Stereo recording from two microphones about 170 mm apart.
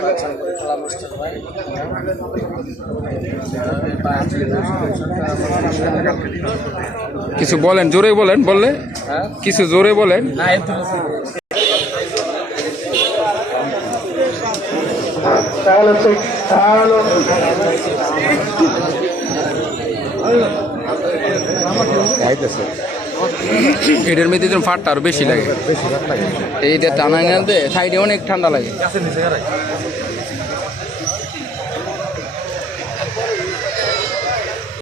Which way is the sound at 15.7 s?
25° left (ahead or behind).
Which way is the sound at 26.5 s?
25° left (ahead or behind).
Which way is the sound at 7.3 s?
5° left (ahead or behind).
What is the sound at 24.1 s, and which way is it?
A man's voice, 5° left (ahead or behind).